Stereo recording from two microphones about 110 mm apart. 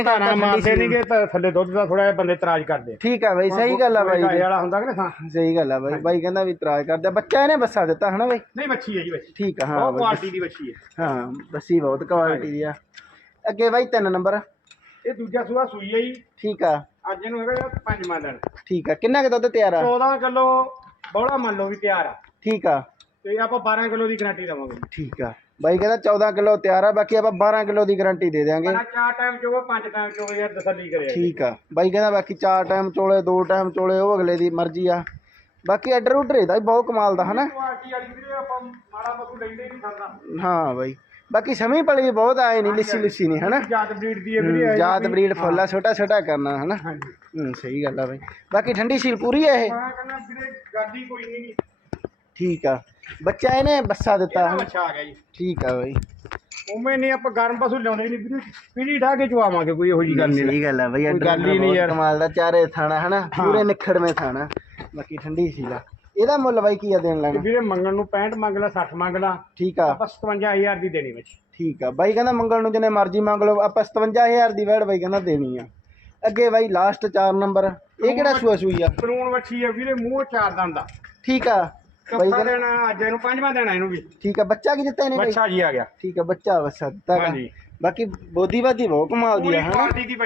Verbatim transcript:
ਧਾਰਾਂ ਮਾਰਦੇ ਨਹੀਂਗੇ ਤਾਂ ਥੱਲੇ ਦੁੱਧ ਦਾ ਥੋੜਾ ਜਿਹਾ ਬੰਦੇ ਇਤਰਾਜ਼ ਕਰਦੇ। ਠੀਕ ਆ ਬਾਈ, ਸਹੀ ਗੱਲ ਆ ਬਾਈ ਵਾਲਾ ਹੁੰਦਾ ਕਿ ਨਾ, ਸਹੀ ਗੱਲ ਆ ਬਾਈ। ਬਾਈ ਕਹਿੰਦਾ ਵੀ ਇਤਰਾਜ਼ ਕਰਦੇ। ਬੱਚਾ ਇਹਨੇ ਬੱਸਾ ਦਿੱਤਾ ਹਨਾ ਬਾਈ? ਨਹੀਂ ਬੱਚੀ ਹੈ ਜੀ, ਬੱਚੀ। ਠੀਕ ਆ, ਹਾਂ ਬਹੁਤ ਕੁਆਲਿਟੀ ਦੀ ਬੱਚੀ ਹੈ। ਹਾਂ ਬੱਸੀ ਬਹੁਤ ਕੁਆਲਿਟੀ ਦੀ ਆ। ਅੱਗੇ ਬਾਈ ਤਿੰਨ ਨੰਬਰ, ਇਹ ਦੂਜਾ ਸੂਆ ਸੂਈ ਹੈ ਜੀ। ਠੀਕ ਆ, ਅੱਜ ਇਹਨੂੰ ਹੈਗਾ ਪੰਜਵਾਂ ਦਿਨ। ਠੀਕ ਆ, ਕਿੰਨਾ ਕੁ ਦੁੱਧ ਤਿਆਰ ਆ? ਚੌਦਾਂ ਕਿਲੋ ਬੋਲਾ ਮੰਨ ਲਓ ਵੀ ਤਿਆਰ ਆ। ਠੀਕ ਆ, ਤੇ ਆਪਾਂ ਬਾਰਾਂ ਕਿਲੋ ਦੀ ਗਰੰਟੀ ਦੇਵਾਂਗੇ। ਠੀਕ ਆ ਬਾਈ ਕਹਿੰਦਾ ਚੌਦਾਂ ਕਿਲੋ ਤਿਆਰ ਆ, ਬਾਕੀ ਆਪਾਂ ਬਾਰਾਂ ਕਿਲੋ ਦੀ ਗਰੰਟੀ ਦੇ ਦਿਆਂਗੇ। ਚਾਰ ਟਾਈਮ ਚੋਵੇ ਪੰਜ ਟਾਈਮ ਚੋਵੇ ਯਾਰ ਤਸੱਲੀ ਕਰਿਆ। ਠੀਕ ਆ ਬਾਈ ਕਹਿੰਦਾ ਬਾਕੀ ਚਾਰ ਟਾਈਮ ਚੋਲੇ ਦੋ ਟਾਈਮ ਚੋਲੇ ਉਹ ਅਗਲੇ ਦੀ ਮਰਜ਼ੀ ਆ। ਬਾਕੀ ਆਰਡਰ ਉਡਰ ਇਹਦਾ ਵੀ ਬਹੁਤ ਕਮਾਲ ਦਾ ਹਨਾ। ਹਾਂ ਬਾਈ, ਬਾਕੀ ਸਮੀ ਪਲੀ ਵੀ ਬਹੁਤ ਆਏ ਨਹੀਂ, ਲਿੱਸੀ ਲੁੱਸੀ ਨਹੀਂ ਹਨਾ। ਜਾਤ ਬਰੀਡ ਦੀ ਹੈ, ਜਾਤ ਬਰੀਡ ਫੁੱਲਾ ਛੋਟਾ ਛੋਟਾ ਕਰਨਾ ਹਨਾ। ਹੂੰ ਸਹੀ ਗੱਲ ਆ ਬਾਈ। ਬਾਕੀ ਠੰਡੀ ਸੀਲ ਪੂਰੀ ਹੈ ਇਹ। ਠੀਕ ਆ, ਬੱਚਾ ਇਹਨੇ ਬੱਸਾ ਦਿੱਤਾ। ਬੱਚਾ ਆ ਗਿਆ ਜੀ। ਠੀਕ ਆ ਬਾਈ, ਉਵੇਂ ਨਹੀਂ ਆਪਾਂ ਗਰਮ ਪਸ਼ੂ ਲਿਆਉਂਦੇ ਨਹੀਂ ਵੀਰੇ, ਪੀੜੀ ਢਾ ਕੇ ਚਵਾਵਾਂਗੇ, ਕੋਈ ਇਹੋ ਜਿਹੀ ਗੱਲ ਨਹੀਂ। ਸਹੀ ਗੱਲ ਆ ਬਾਈ, ਗੱਲ ਹੀ ਨਹੀਂ ਯਾਰ, ਕਮਾਲ ਦਾ ਚਾਰੇ ਥਾਣਾ ਹਨਾ, ਪੂਰੇ ਨਿਖੜਵੇਂ ਥਾਣਾ। ਬਾਕੀ ਠੰਡੀ ਸੀਲ ਆ। ਇਹਦਾ ਮੁੱਲ ਬਾਈ ਕੀ ਆ ਦੇਣ ਲੈਣਾ? ਵੀਰੇ ਮੰਗਣ ਨੂੰ ਪੈਂਹਠ ਮੰਗ ਲਾ, ਸੱਠ ਮੰਗ ਲਾ। ਠੀਕ ਆ, ਆਪਾਂ ਸਤਵੰਜਾ ਹਜ਼ਾਰ ਦੀ ਦੇਣੀ ਵਿੱਚ। ਠੀਕ ਆ ਬਾਈ ਕਹਿੰਦਾ ਮੰਗਣ ਨੂੰ ਜਿੰਨੇ ਮਰਜ਼ੀ ਮੰਗ ਲਓ, ਆਪਾਂ ਸਤਵੰਜਾ ਹਜ਼ਾਰ ਦੀ ਵੈੜ ਬਾਈ ਕਹਿੰਦਾ ਦੇਣੀ ਆ। ਅੱਗੇ ਬਾਈ ਲਾਸਟ ਚਾਰ ਨੰਬਰ, ਇਹ ਕਿਹੜਾ ਸੂਆ ਸੂਈ ਆ? ਪਲੂਣ ਵੱਛੀ ਆ ਵੀਰੇ, ਮੂੰਹ ਚਾਰ ਦੰਦ ਦਾ। ਠੀਕ ਆ ਬਾਈ ਕਹਿੰਦਾ ਅੱਜ ਇਹਨੂੰ ਪੰਜਵਾਂ ਦੇਣਾ ਇਹਨੂੰ ਵੀ। ਠੀਕ ਆ, ਬੱਚਾ ਕੀ ਦਿੱਤਾ ਇਹਨੇ? ਬੱਚਾ ਜੀ ਆ ਗਿਆ। ਠੀਕ ਆ, ਬੱਚਾ ਬੱਚਾ ਦਿੱਤਾ। ਬਾਕੀ ਬੋਦੀ ਬਾਦੀ ਬਹੁਤ ਕਮਾਲ ਦੀ ਆ ਹਨਾ।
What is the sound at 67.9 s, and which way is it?
Speech, 35° left (ahead or behind).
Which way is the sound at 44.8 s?
15° right (ahead or behind).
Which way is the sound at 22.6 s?
20° right (ahead or behind).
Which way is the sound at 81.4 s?
15° right (ahead or behind).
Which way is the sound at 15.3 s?
30° left (ahead or behind).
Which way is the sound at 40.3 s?
20° right (ahead or behind).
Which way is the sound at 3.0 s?
20° right (ahead or behind).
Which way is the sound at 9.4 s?
20° right (ahead or behind).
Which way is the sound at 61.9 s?
20° right (ahead or behind).